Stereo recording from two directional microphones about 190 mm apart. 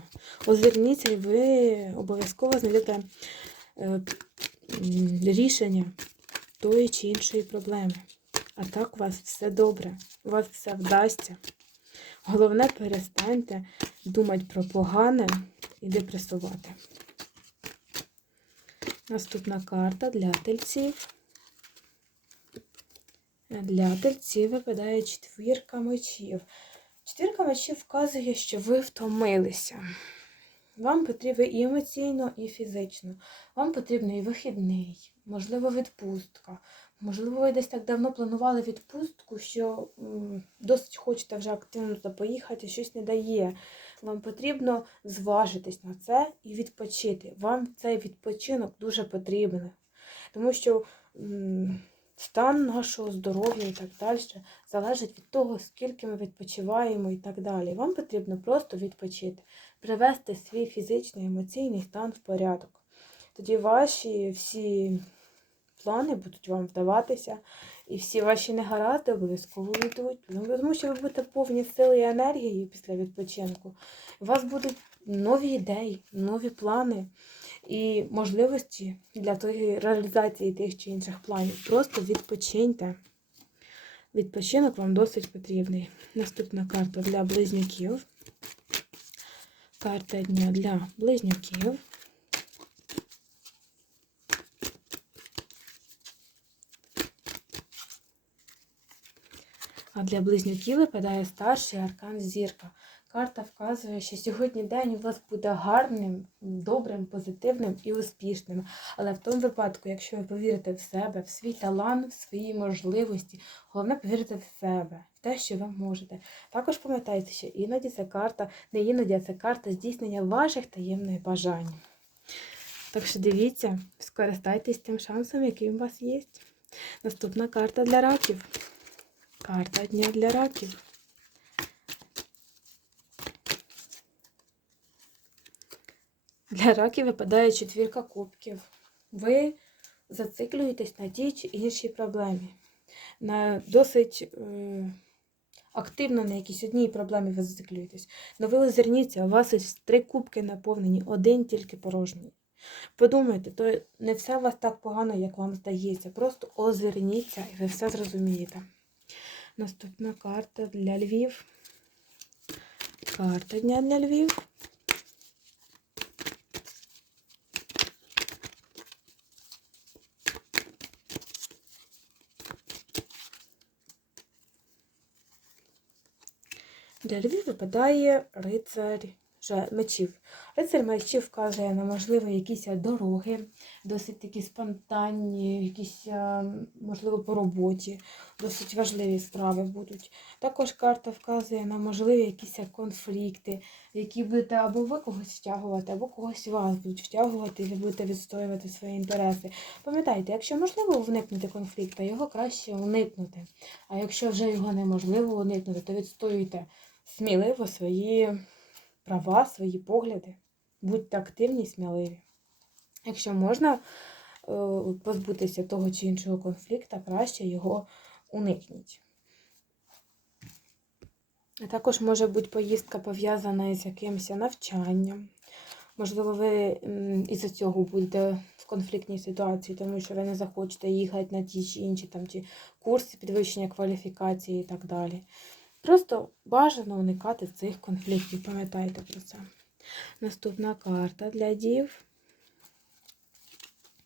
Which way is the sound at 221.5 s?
10° right (ahead or behind).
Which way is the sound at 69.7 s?
10° left (ahead or behind).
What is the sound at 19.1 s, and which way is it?
Speech, 35° right (ahead or behind).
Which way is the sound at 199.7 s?
25° right (ahead or behind).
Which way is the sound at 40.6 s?
25° right (ahead or behind).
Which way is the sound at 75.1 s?
15° right (ahead or behind).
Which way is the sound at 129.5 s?
40° right (ahead or behind).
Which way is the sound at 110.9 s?
25° right (ahead or behind).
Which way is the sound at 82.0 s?
15° right (ahead or behind).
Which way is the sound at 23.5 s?
25° right (ahead or behind).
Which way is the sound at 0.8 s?
30° right (ahead or behind).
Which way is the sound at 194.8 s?
25° right (ahead or behind).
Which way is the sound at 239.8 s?
35° right (ahead or behind).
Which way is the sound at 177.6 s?
25° right (ahead or behind).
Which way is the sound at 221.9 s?
15° right (ahead or behind).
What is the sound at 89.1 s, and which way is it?
Speech, 35° right (ahead or behind).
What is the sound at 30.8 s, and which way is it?
Speech, 20° right (ahead or behind).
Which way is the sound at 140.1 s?
15° right (ahead or behind).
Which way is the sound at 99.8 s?
35° right (ahead or behind).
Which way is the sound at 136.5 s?
35° right (ahead or behind).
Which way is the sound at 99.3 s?
40° right (ahead or behind).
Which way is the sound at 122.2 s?
35° right (ahead or behind).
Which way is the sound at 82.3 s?
30° right (ahead or behind).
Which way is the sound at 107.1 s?
15° right (ahead or behind).